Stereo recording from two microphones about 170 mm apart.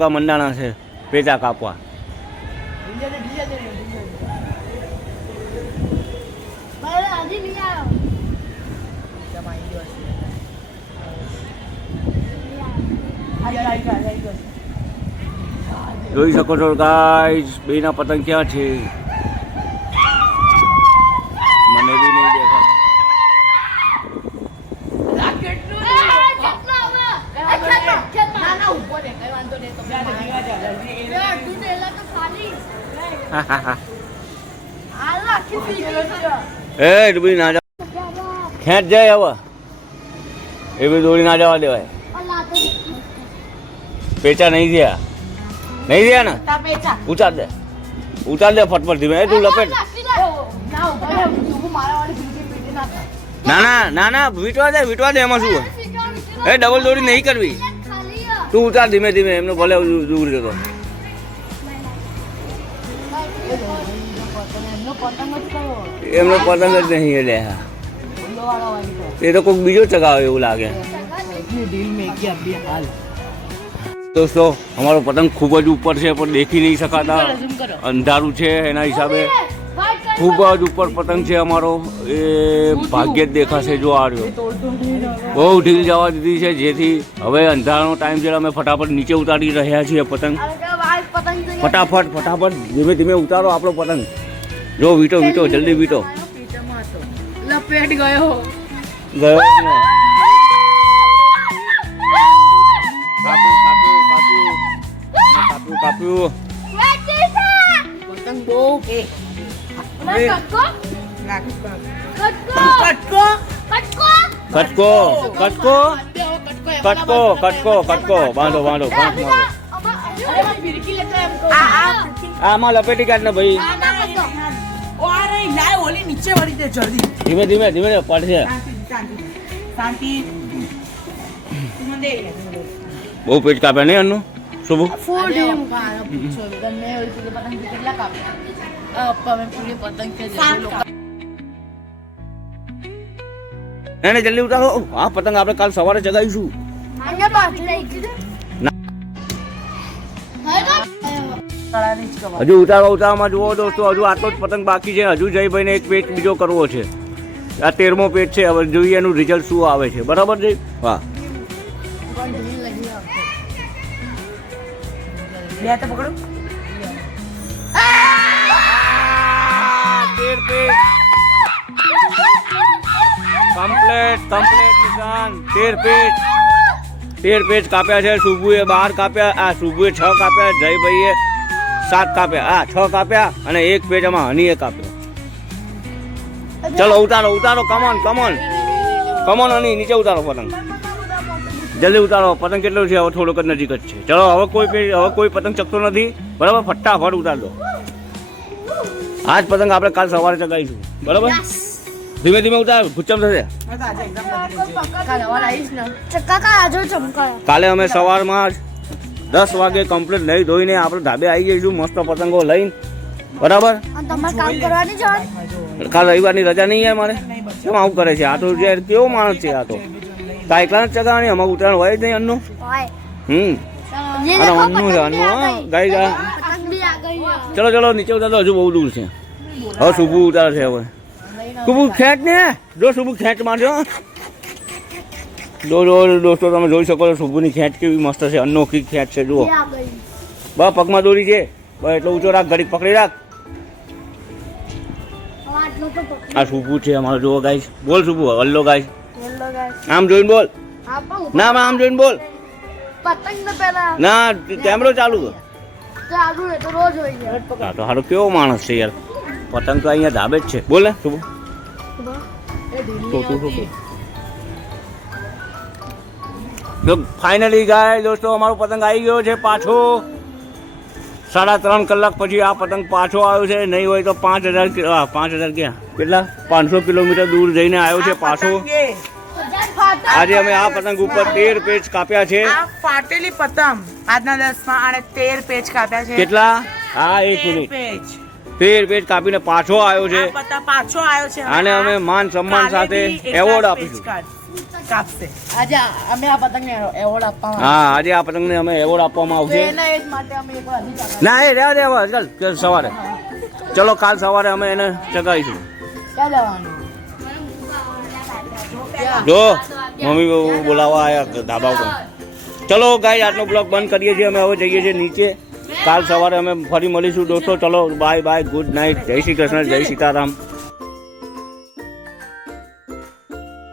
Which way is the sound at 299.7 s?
10° left (ahead or behind).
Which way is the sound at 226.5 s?
90° left.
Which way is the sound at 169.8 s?
25° left (ahead or behind).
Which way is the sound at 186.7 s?
Centre (ahead or behind).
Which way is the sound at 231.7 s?
10° left (ahead or behind).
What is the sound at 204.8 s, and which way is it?
A woman's voice, 10° left (ahead or behind).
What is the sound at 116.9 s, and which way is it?
Speech, 40° left (ahead or behind).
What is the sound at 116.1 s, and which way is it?
Music, 50° left (ahead or behind).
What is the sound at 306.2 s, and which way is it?
A man's voice, 25° left (ahead or behind).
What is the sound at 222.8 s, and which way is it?
Music, 10° left (ahead or behind).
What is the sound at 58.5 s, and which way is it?
A man's voice, 10° left (ahead or behind).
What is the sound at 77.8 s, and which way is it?
Speech, centre (ahead or behind).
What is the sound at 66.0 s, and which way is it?
A man's voice, 10° left (ahead or behind).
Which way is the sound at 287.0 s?
25° left (ahead or behind).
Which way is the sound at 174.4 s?
55° left (ahead or behind).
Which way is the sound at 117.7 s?
Centre (ahead or behind).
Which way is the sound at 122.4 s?
25° left (ahead or behind).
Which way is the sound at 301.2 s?
15° left (ahead or behind).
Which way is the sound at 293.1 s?
5° right (ahead or behind).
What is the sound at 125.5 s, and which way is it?
Music, 35° left (ahead or behind).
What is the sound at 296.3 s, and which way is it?
A woman's voice, 35° left (ahead or behind).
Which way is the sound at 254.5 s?
Centre (ahead or behind).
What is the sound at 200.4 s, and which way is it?
A man's voice, 40° left (ahead or behind).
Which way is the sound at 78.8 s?
15° right (ahead or behind).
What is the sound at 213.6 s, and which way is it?
Speech, 20° left (ahead or behind).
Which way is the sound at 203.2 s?
20° left (ahead or behind).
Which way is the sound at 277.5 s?
Centre (ahead or behind).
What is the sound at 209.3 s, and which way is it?
Speech, 25° left (ahead or behind).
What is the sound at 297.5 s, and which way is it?
A man's voice, 5° left (ahead or behind).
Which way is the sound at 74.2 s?
Centre (ahead or behind).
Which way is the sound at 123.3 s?
30° left (ahead or behind).